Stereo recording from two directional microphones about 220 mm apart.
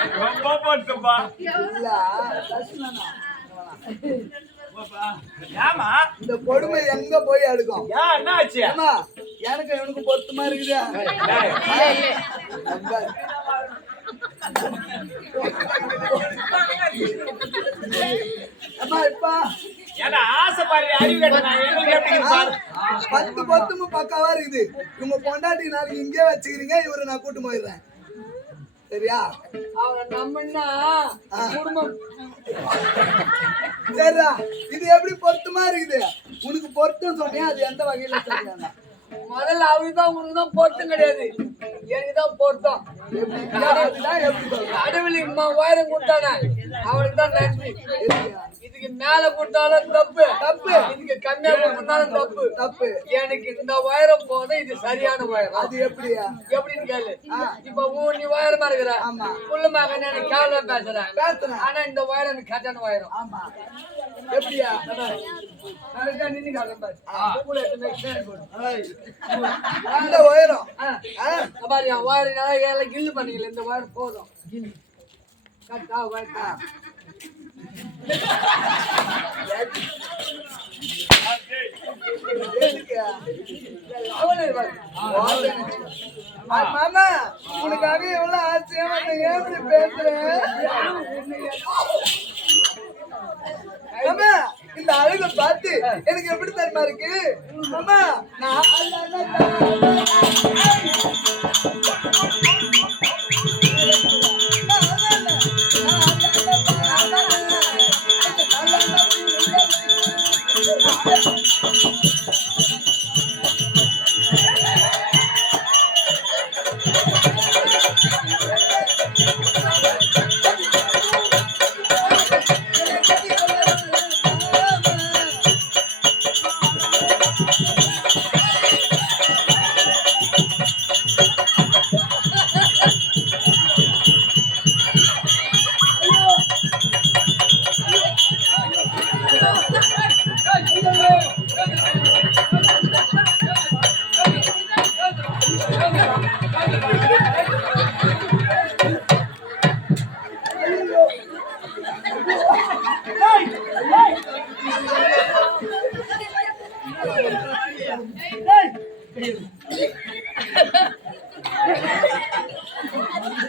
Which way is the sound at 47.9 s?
45° left (ahead or behind).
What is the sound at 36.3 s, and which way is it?
Speech, 15° right (ahead or behind).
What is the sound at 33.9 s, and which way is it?
Speech, 15° right (ahead or behind).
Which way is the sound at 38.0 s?
5° right (ahead or behind).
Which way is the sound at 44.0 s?
10° right (ahead or behind).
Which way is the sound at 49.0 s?
Centre (ahead or behind).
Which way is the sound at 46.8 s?
5° right (ahead or behind).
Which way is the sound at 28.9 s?
10° right (ahead or behind).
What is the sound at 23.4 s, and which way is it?
Speech, 10° right (ahead or behind).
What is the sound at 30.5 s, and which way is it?
Speech, 25° right (ahead or behind).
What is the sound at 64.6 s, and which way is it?
A woman's voice, 5° right (ahead or behind).